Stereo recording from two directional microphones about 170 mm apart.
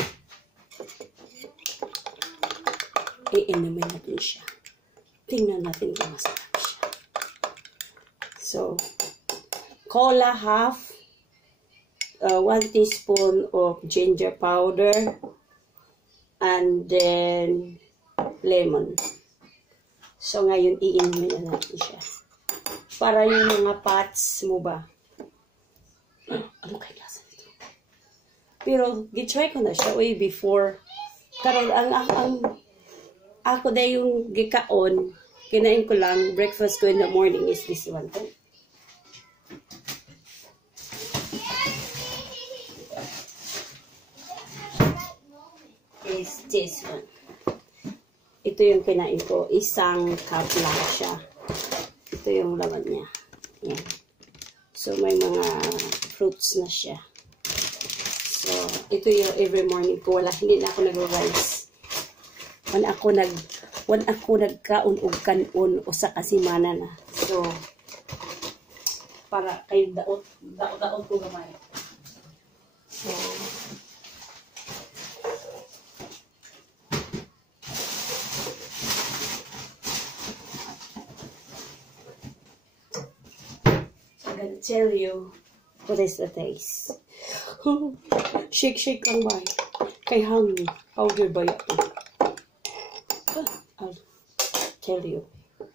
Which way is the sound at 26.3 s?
15° left (ahead or behind).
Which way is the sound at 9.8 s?
15° left (ahead or behind).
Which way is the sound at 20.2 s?
20° left (ahead or behind).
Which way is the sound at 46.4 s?
15° left (ahead or behind).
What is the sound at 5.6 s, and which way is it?
Speech, 5° right (ahead or behind).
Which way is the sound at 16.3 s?
15° left (ahead or behind).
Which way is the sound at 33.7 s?
15° left (ahead or behind).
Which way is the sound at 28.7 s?
15° left (ahead or behind).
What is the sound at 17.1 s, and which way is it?
Speech, 15° left (ahead or behind).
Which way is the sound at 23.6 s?
25° left (ahead or behind).